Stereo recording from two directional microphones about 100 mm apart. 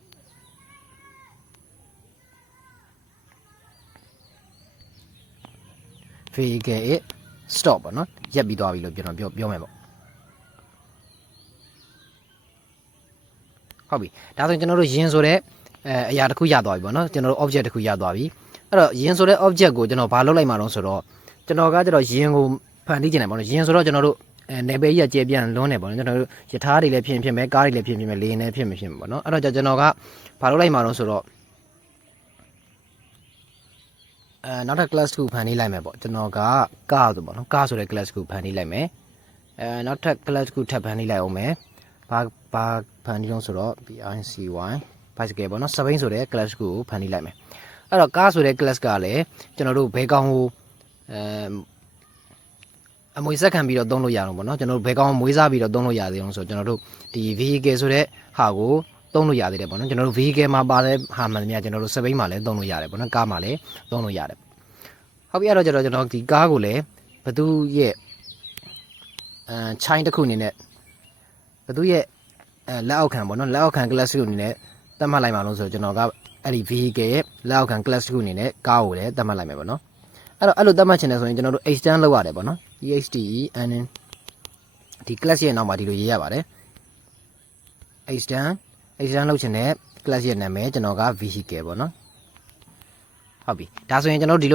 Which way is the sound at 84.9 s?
20° right (ahead or behind).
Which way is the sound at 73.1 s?
20° right (ahead or behind).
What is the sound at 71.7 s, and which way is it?
Speech, 25° right (ahead or behind).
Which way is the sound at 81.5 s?
15° right (ahead or behind).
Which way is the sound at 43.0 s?
40° right (ahead or behind).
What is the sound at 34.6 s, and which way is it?
Speech, 45° right (ahead or behind).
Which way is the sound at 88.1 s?
25° right (ahead or behind).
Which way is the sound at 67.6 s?
30° right (ahead or behind).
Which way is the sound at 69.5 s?
35° right (ahead or behind).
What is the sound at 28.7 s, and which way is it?
Speech, centre (ahead or behind).